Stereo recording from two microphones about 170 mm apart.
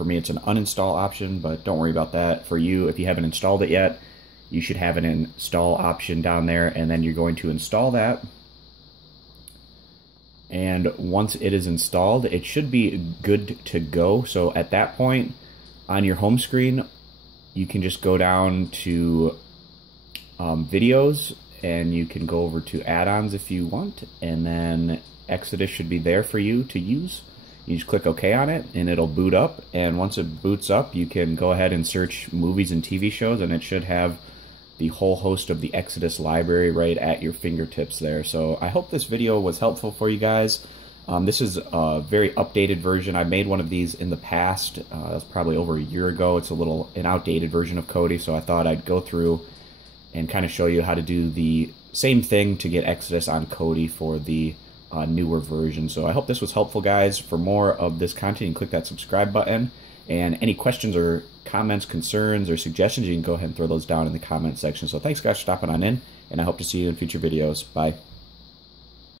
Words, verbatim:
For me, it's an uninstall option, but don't worry about that. For you, if you haven't installed it yet, you should have an install option down there, and then you're going to install that. And once it is installed, it should be good to go. So at that point, on your home screen, you can just go down to um, videos, and you can go over to add-ons if you want, and then Exodus should be there for you to use. You just click OK on it, and it'll boot up, and once it boots up, you can go ahead and search movies and T V shows, and it should have the whole host of the Exodus library right at your fingertips there. So I hope this video was helpful for you guys. Um, this is a very updated version. I made one of these in the past. Uh, that was probably over a year ago. It's a little an outdated version of Kodi, so I thought I'd go through and kind of show you how to do the same thing to get Exodus on Kodi for the uh, newer version. So I hope this was helpful, guys. For more of this content, you can click that subscribe button. And any questions or comments, concerns, or suggestions, you can go ahead and throw those down in the comment section. So thanks, guys, for stopping on in, and I hope to see you in future videos. Bye.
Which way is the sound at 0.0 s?
45° right (ahead or behind).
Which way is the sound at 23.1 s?
50° right (ahead or behind).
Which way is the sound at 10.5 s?
50° right (ahead or behind).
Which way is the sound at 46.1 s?
40° right (ahead or behind).